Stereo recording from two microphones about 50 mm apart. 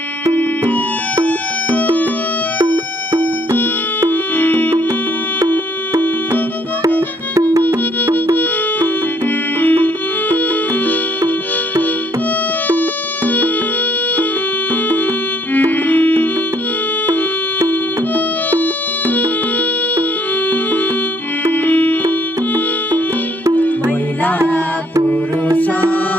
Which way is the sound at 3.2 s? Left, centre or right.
Left.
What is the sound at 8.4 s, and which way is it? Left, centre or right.
Music, left.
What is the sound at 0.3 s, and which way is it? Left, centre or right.
Music, left.